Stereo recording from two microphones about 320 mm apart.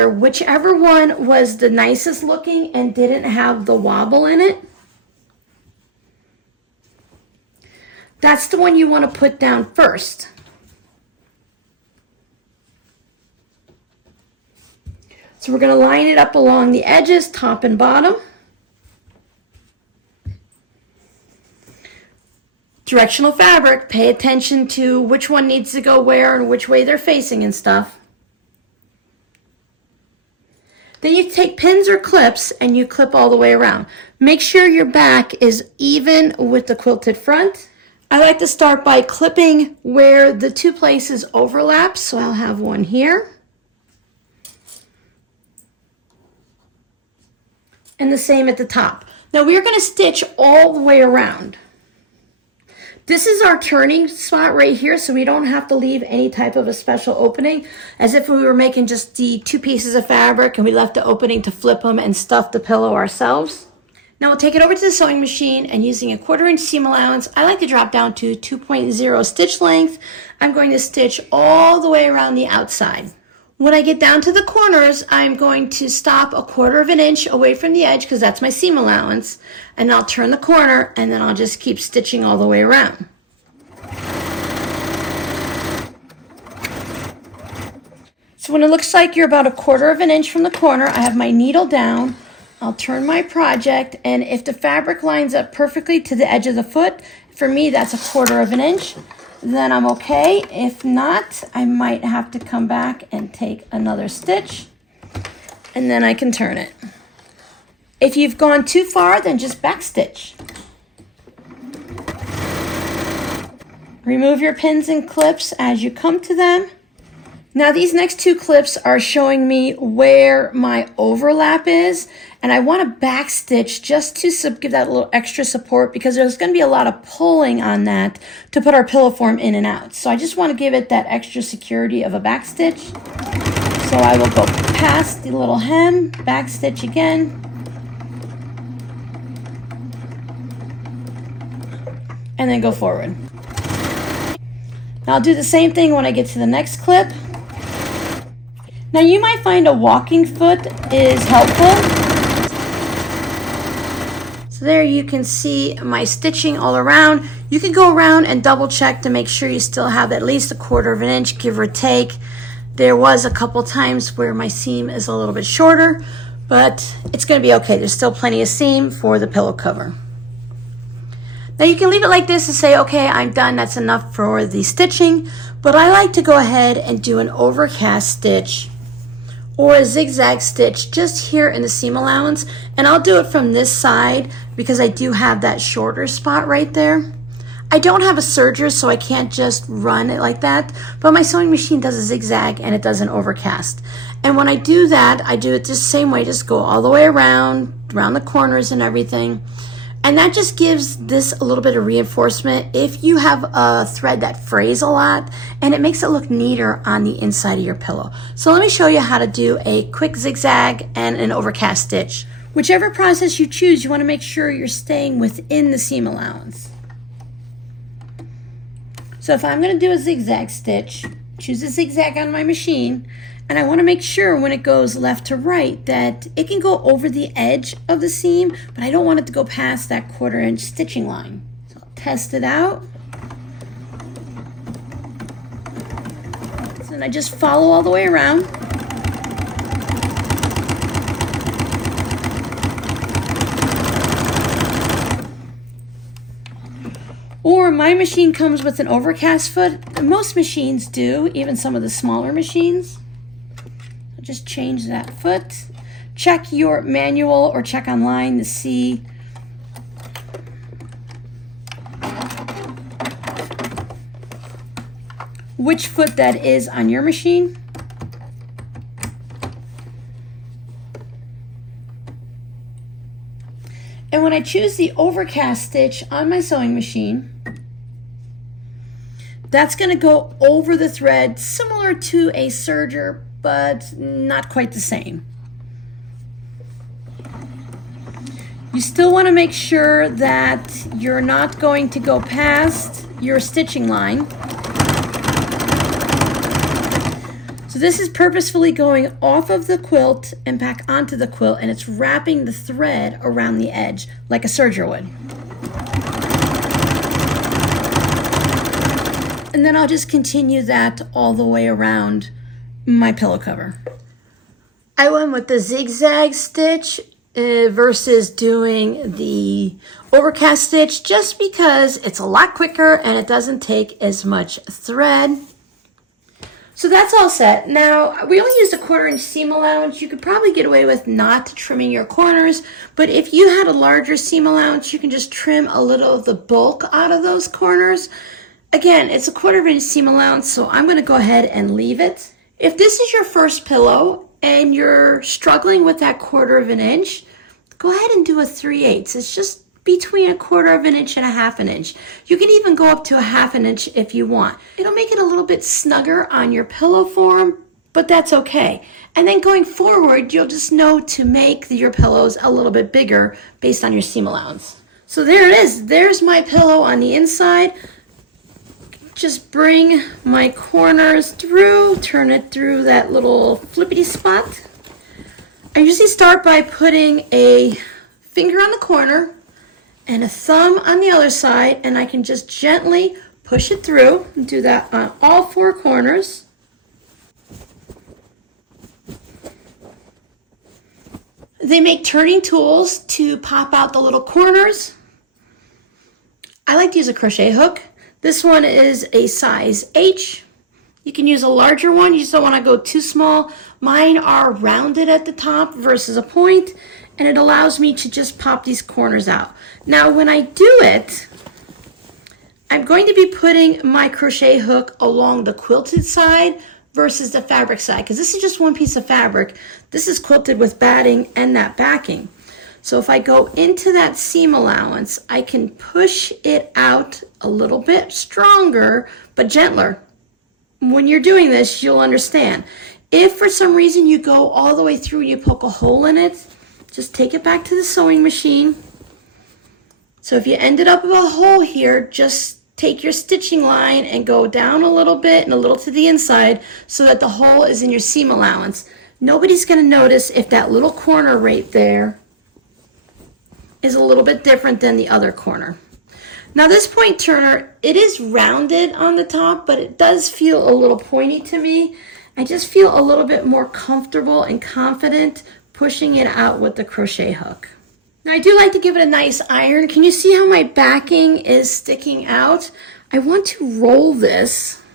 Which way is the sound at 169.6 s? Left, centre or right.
Centre.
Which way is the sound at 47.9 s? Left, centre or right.
Right.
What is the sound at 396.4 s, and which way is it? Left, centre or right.
A woman's voice, right.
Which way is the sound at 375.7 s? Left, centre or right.
Right.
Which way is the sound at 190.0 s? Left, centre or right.
Centre.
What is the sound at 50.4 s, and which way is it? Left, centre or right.
Speech, right.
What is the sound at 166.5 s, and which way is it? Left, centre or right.
A woman's voice, centre.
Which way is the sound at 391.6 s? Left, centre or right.
Right.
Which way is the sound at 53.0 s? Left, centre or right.
Right.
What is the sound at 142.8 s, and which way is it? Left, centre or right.
Speech, centre.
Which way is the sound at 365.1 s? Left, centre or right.
Right.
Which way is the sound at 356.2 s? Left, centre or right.
Right.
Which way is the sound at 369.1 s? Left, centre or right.
Right.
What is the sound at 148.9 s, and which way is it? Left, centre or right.
A woman's voice, centre.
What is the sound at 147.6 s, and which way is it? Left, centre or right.
Sewing machine, centre.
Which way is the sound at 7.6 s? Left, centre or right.
Right.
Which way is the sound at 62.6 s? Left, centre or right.
Centre.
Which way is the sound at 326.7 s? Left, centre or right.
Right.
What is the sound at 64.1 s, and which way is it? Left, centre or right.
Speech, right.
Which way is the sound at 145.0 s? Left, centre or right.
Centre.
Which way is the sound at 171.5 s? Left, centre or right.
Centre.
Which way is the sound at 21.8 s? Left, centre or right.
Right.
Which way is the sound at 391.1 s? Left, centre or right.
Centre.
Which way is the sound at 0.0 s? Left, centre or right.
Right.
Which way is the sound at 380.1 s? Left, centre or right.
Right.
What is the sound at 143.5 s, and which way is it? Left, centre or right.
Sewing machine, centre.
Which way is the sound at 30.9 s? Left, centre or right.
Right.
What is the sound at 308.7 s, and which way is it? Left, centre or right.
A woman's voice, centre.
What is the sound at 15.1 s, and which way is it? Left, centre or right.
Speech, right.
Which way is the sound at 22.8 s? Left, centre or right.
Right.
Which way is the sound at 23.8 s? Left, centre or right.
Right.